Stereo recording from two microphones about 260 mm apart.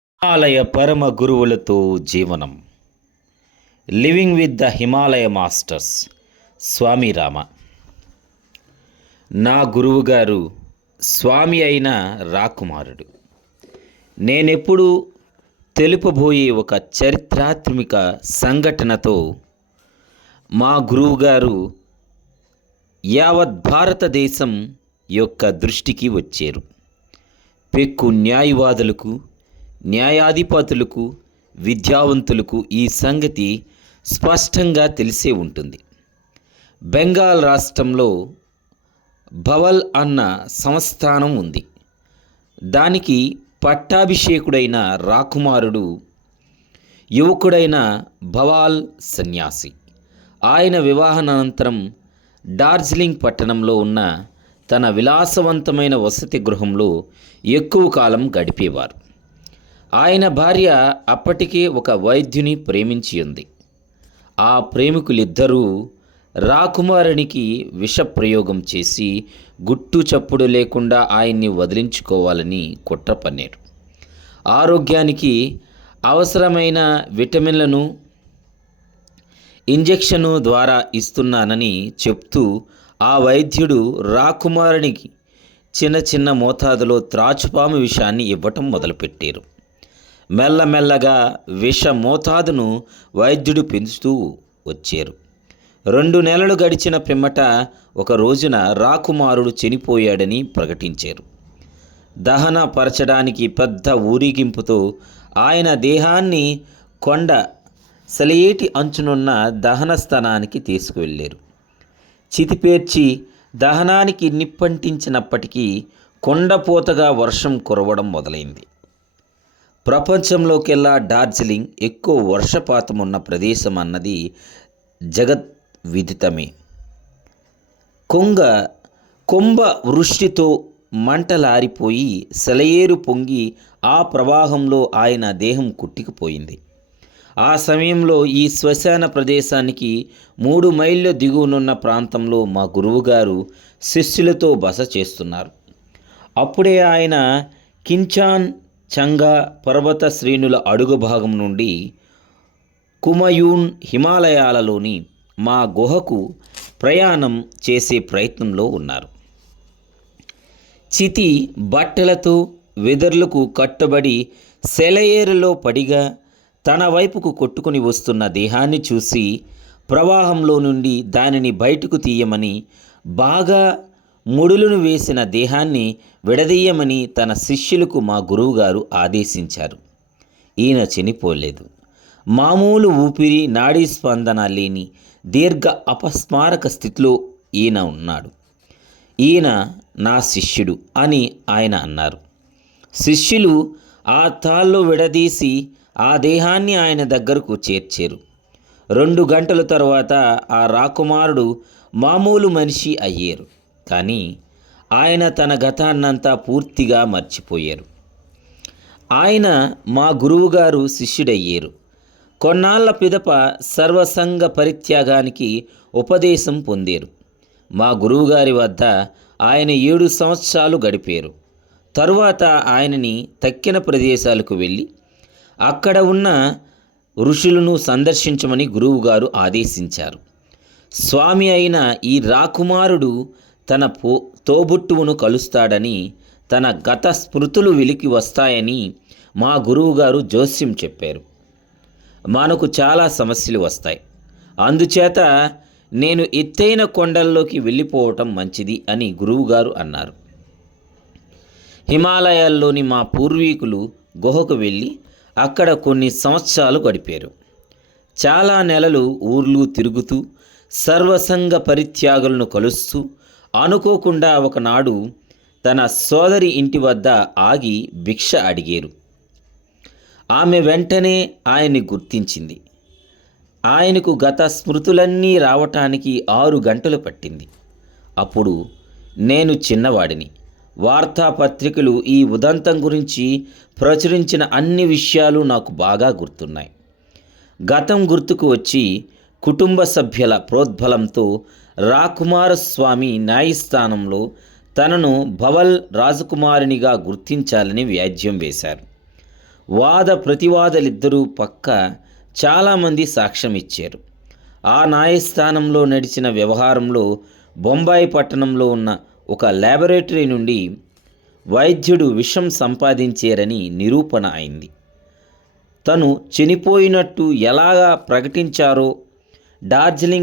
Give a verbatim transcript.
హిమాలయ పరమ గురువులతో జీవనం. Living with the Himalaya masters. స్వామి రామ. నా గురువుగారు స్వామి అయిన రాకుమారుడు. నేనెప్పుడు తెలుపబోయే ఒక చరిత్రాత్మక సంఘటనతో మా గురువుగారు యావత్ భారతదేశం యొక్క దృష్టికి వచ్చారు. పెక్కు న్యాయవాదులకు, న్యాయాధిపతులకు, విద్యావంతులకు ఈ సంగతి స్పష్టంగా తెలిసే ఉంటుంది. బెంగాల్ రాష్ట్రంలో భవల్ అన్న సంస్థానం ఉంది. దానికి పట్టాభిషేకుడైన రాకుమారుడు యువకుడైన భవాల్ సన్యాసి. ఆయన వివాహానంతరం డార్జిలింగ్ పట్టణంలో ఉన్న తన విలాసవంతమైన వసతి గృహంలో ఎక్కువ కాలం గడిపేవారు. ఆయన భార్య అప్పటికే ఒక వైద్యుని ప్రేమించి ఉంది. ఆ ప్రేమికులిద్దరూ రాకుమారునికి విషప్రయోగం చేసి గుట్టు చప్పుడు లేకుండా ఆయన్ని వదిలించుకోవాలని కుట్ర పన్నారు. ఆరోగ్యానికి అవసరమైన విటమిన్లను ఇంజెక్షను ద్వారా ఇస్తున్నానని చెప్తూ ఆ వైద్యుడు రాకుమారునికి చిన్న చిన్న మోతాదులో త్రాచుపాము విషాన్ని ఇవ్వటం మొదలుపెట్టారు. మెల్లమెల్లగా విష మోతాదును వైద్యుడు పెంచుతూ వచ్చారు. రెండు నెలలు గడిచిన పిమ్మట ఒక రోజున రాకుమారుడు చనిపోయాడని ప్రకటించారు. దహనపరచడానికి పెద్ద ఊరేగింపుతో ఆయన దేహాన్ని కొండ సెలయేటి అంచునున్న దహన స్థానానికి తీసుకువెళ్ళారు. చితిపేర్చి దహనానికి నిప్పంటించినప్పటికీ కొండపోతగా వర్షం కురవడం మొదలైంది. ప్రపంచంలోకెల్లా డార్జిలింగ్ ఎక్కువ వర్షపాతం ఉన్న ప్రదేశం అన్నది జగత్ విదితమే. కొంగ కుంభ వృష్టితో మంటలారిపోయి సెలయేరు పొంగి ఆ ప్రవాహంలో ఆయన దేహం కుట్టుకుపోయింది. ఆ సమయంలో ఈ శ్మశాన ప్రదేశానికి మూడు మైళ్ళ దిగువనున్న ప్రాంతంలో మా గురువుగారు శిష్యులతో బస చేస్తున్నారు. అప్పుడే ఆయన కించాన్ చంగా పర్వత శ్రేణుల అడుగు భాగం నుండి కుమయూన్ హిమాలయాలలోని మా గుహకు ప్రయాణం చేసే ప్రయత్నంలో ఉన్నారు. చితి బట్టలతో వెదర్లకు కట్టబడి సెలయేరులో పడిగా తన వైపుకు కొట్టుకుని వస్తున్న దేహాన్ని చూసి ప్రవాహంలో నుండి దానిని బయటకు తీయమని, బాగా ముడులను వేసిన దేహాన్ని విడదీయమని తన శిష్యులకు మా గురువుగారు ఆదేశించారు. ఈయన చనిపోలేదు. మామూలు ఊపిరి, నాడీ స్పందన లేని దీర్ఘ అపస్మారక స్థితిలో ఈయన ఉన్నాడు. ఈయన నా శిష్యుడు అని ఆయన అన్నారు. శిష్యులు ఆ తాళ్ళు విడదీసి ఆ దేహాన్ని ఆయన దగ్గరకు చేర్చారు. రెండు గంటల తరువాత ఆ రాకుమారుడు మామూలు మనిషి అయ్యారు. కానీ ఆయన తన గతాన్నంతా పూర్తిగా మర్చిపోయారు. ఆయన మా గురువుగారు శిష్యుడయ్యారు. కొన్నాళ్ల పిదప సర్వసంగ పరిత్యాగానికి ఉపదేశం పొందారు. మా గురువుగారి వద్ద ఆయన ఏడు సంవత్సరాలు గడిపారు. తరువాత ఆయనని తక్కిన ప్రదేశాలకు వెళ్ళి అక్కడ ఉన్న ఋషులను సందర్శించమని గురువుగారు ఆదేశించారు. స్వామి అయిన ఈ రాకుమారుడు తన పో తోబుట్టువును కలుస్తాడని, తన గత స్మృతులు వెలికి వస్తాయని మా గురువుగారు జోస్యం చెప్పారు. మనకు చాలా సమస్యలు వస్తాయి. అందుచేత నేను ఎత్తైన కొండల్లోకి వెళ్ళిపోవటం మంచిది అని గురువుగారు అన్నారు. హిమాలయాల్లోని మా పూర్వీకులు గుహకు వెళ్ళి అక్కడ కొన్ని సంవత్సరాలు గడిపారు. చాలా నెలలు ఊర్లు తిరుగుతూ సర్వసంగ పరిత్యాగులను కలుస్తూ అనుకోకుండా ఒకనాడు తన సోదరి ఇంటి వద్ద ఆగి భిక్ష అడిగారు. ఆమె వెంటనే ఆయన్ని గుర్తించింది. ఆయనకు గత స్మృతులన్నీ రావటానికి ఆరు గంటలు పట్టింది. అప్పుడు నేను చిన్నవాడిని. వార్తాపత్రికలు ఈ ఉదంతం గురించి ప్రచురించిన అన్ని విషయాలు నాకు బాగా గుర్తున్నాయి. గతం గుర్తుకు వచ్చి కుటుంబ సభ్యుల ప్రోద్బలంతో రాకుమారస్వామి న్యాయస్థానంలో తనను భవల్ రాజకుమారునిగా గుర్తించాలని వ్యాజ్యం వేశారు. వాద ప్రతివాదులిద్దరూ పక్క చాలామంది సాక్ష్యం ఇచ్చారు. ఆ న్యాయస్థానంలో నడిచిన వ్యవహారంలో బొంబాయి పట్టణంలో ఉన్న ఒక ల్యాబొరేటరీ నుండి వైద్యుడు విషం సంపాదించారని నిరూపణ అయింది. తను చనిపోయినట్టు ఎలాగా ప్రకటించారో డార్జిలింగ్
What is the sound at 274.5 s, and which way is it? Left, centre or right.
Speech, right.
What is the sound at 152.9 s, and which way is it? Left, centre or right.
Speech, right.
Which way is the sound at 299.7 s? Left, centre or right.
Right.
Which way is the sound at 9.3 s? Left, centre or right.
Right.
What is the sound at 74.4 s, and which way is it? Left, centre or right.
Speech, right.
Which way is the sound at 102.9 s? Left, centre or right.
Right.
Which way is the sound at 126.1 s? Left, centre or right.
Right.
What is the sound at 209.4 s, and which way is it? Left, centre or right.
A man's voice, right.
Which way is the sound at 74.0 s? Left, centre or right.
Right.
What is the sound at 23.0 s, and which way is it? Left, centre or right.
Speech, right.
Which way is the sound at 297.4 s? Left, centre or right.
Right.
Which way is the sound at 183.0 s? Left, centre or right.
Right.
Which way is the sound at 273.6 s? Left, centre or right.
Right.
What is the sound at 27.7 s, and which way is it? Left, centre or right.
Speech, right.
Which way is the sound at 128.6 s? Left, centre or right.
Right.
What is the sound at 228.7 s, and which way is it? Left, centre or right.
Speech, right.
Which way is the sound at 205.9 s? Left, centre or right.
Right.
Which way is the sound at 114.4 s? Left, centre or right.
Right.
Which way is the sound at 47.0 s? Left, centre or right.
Right.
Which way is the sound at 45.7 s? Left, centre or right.
Right.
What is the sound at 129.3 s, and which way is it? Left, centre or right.
Speech, right.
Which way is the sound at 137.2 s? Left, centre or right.
Right.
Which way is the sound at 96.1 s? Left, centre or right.
Right.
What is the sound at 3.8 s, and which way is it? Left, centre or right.
Speech, right.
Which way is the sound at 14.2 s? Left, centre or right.
Right.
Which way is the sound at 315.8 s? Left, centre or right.
Right.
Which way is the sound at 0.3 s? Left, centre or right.
Right.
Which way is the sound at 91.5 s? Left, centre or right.
Right.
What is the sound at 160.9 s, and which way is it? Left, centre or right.
Speech, right.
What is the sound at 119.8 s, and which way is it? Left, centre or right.
Speech, right.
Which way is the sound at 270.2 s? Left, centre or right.
Right.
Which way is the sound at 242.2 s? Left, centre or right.
Right.